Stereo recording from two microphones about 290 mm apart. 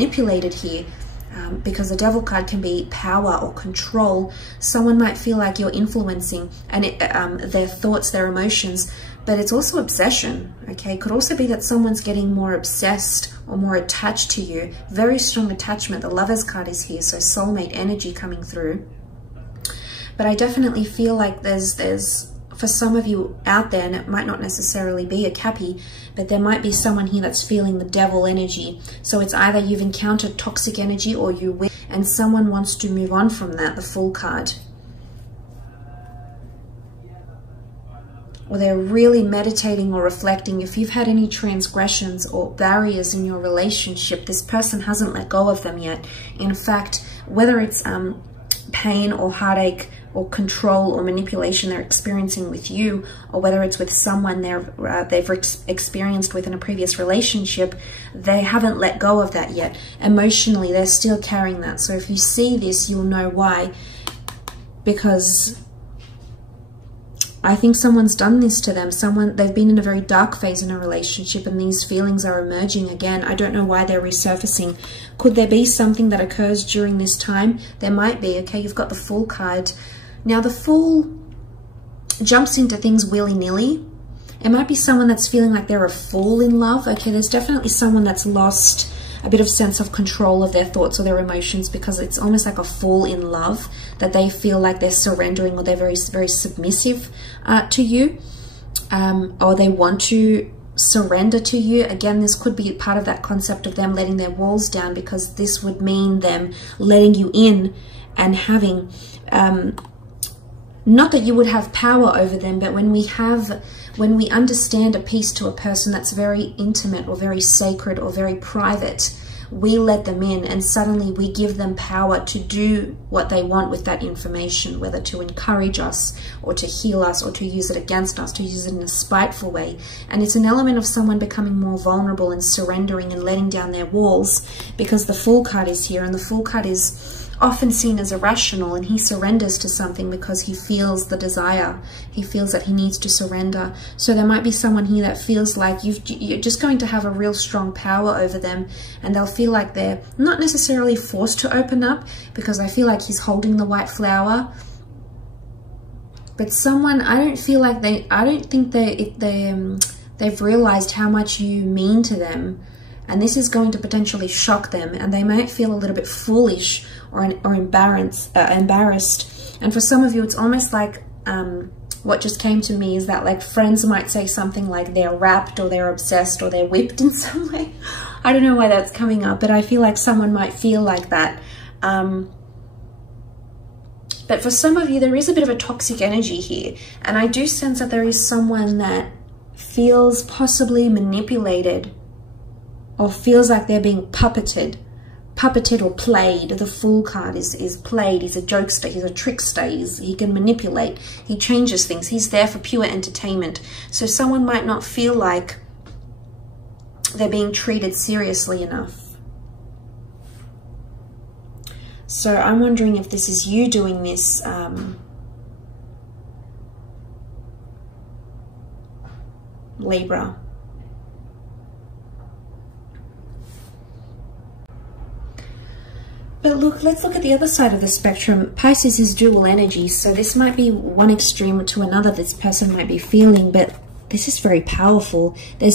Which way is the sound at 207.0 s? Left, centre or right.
Centre.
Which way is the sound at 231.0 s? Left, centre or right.
Left.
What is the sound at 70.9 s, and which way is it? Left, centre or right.
Speech, centre.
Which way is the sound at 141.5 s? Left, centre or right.
Centre.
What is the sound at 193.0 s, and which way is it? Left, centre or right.
A woman's voice, centre.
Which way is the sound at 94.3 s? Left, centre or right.
Centre.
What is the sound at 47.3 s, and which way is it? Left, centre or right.
Speech, centre.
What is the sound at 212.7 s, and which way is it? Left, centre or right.
A woman's voice, left.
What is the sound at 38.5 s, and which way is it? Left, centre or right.
A woman's voice, centre.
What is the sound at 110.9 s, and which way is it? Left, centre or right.
Speech, centre.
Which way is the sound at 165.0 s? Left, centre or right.
Centre.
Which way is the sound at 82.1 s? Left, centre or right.
Centre.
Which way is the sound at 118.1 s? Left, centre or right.
Centre.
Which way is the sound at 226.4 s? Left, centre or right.
Left.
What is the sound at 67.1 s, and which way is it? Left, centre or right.
Speech, left.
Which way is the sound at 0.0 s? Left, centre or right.
Centre.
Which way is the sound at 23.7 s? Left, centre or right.
Centre.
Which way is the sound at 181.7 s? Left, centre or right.
Centre.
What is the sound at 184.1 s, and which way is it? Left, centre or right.
Speech, centre.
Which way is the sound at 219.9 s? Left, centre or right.
Left.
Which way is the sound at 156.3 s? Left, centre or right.
Centre.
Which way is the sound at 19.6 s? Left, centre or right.
Centre.